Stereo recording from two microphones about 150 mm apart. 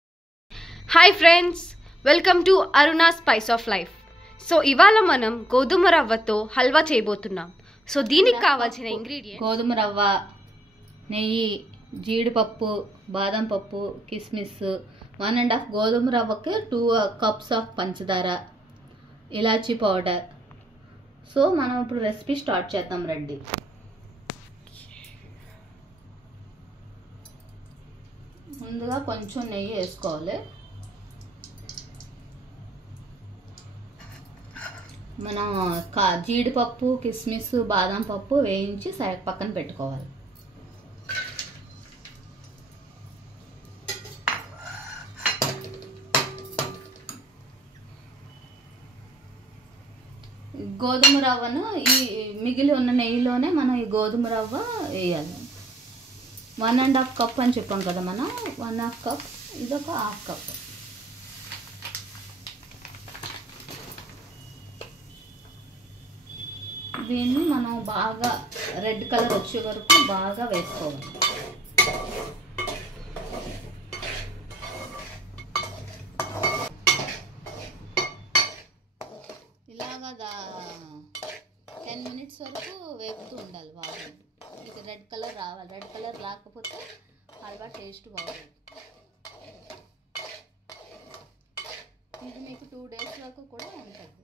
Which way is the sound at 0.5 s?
5° left (ahead or behind).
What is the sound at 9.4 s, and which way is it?
Speech, 35° right (ahead or behind).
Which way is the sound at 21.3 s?
30° right (ahead or behind).